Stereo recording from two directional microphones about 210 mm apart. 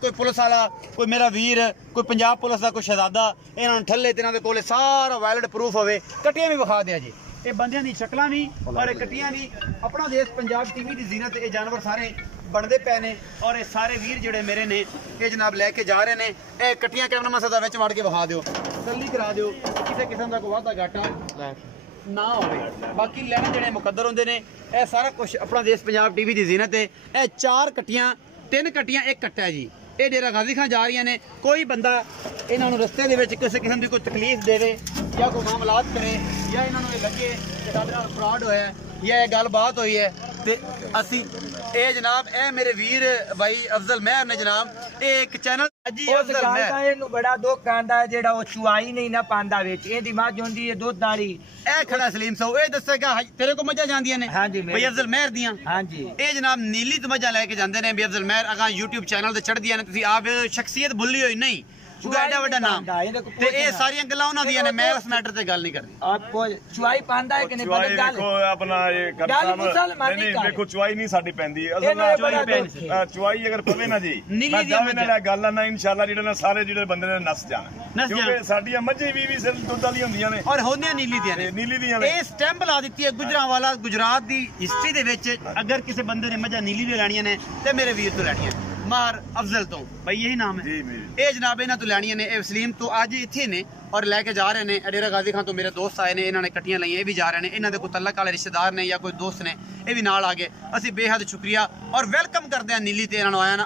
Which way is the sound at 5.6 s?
5° right (ahead or behind).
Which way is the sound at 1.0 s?
35° left (ahead or behind).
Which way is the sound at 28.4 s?
45° right (ahead or behind).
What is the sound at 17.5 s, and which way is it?
Speech, 25° right (ahead or behind).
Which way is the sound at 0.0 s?
50° left (ahead or behind).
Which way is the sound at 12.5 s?
20° right (ahead or behind).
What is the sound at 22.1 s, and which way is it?
Speech, 40° right (ahead or behind).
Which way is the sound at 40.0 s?
20° left (ahead or behind).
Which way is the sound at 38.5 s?
60° left (ahead or behind).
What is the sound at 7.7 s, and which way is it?
Speech, 40° right (ahead or behind).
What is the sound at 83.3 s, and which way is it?
A man's voice, 5° left (ahead or behind).